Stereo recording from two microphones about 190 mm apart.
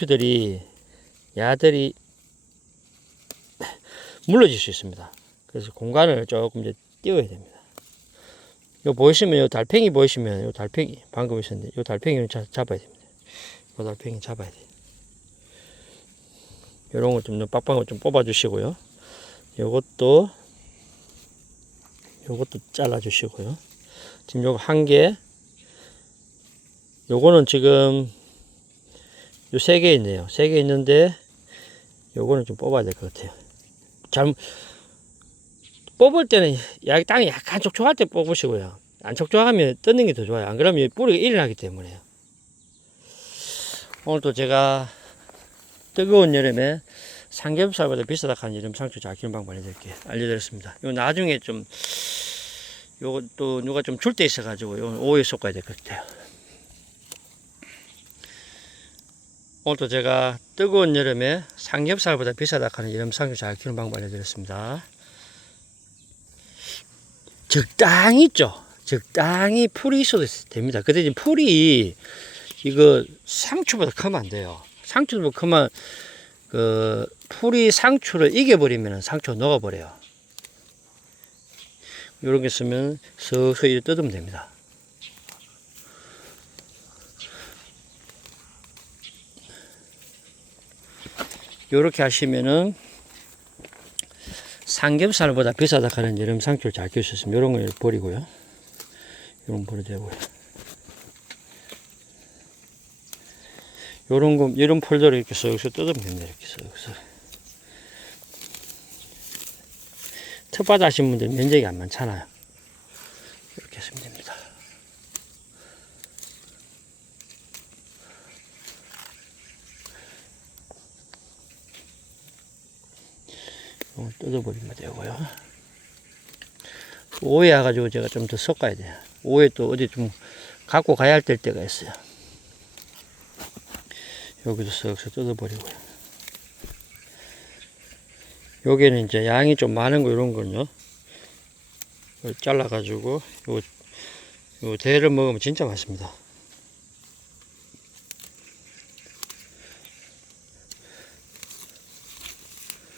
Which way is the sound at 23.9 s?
Centre (ahead or behind).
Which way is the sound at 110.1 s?
Centre (ahead or behind).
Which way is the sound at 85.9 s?
5° left (ahead or behind).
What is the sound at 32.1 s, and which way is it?
Speech, 20° right (ahead or behind).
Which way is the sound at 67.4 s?
25° left (ahead or behind).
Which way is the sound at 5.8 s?
5° right (ahead or behind).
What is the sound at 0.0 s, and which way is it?
Speech, 5° right (ahead or behind).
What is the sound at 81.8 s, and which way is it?
Speech, centre (ahead or behind).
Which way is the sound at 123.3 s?
Centre (ahead or behind).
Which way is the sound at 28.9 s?
10° right (ahead or behind).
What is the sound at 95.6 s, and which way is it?
Speech, 5° right (ahead or behind).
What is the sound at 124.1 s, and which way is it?
Speech, 5° left (ahead or behind).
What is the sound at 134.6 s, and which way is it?
Speech, 5° right (ahead or behind).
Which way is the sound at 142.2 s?
5° left (ahead or behind).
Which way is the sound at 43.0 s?
10° right (ahead or behind).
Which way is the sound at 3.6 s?
10° right (ahead or behind).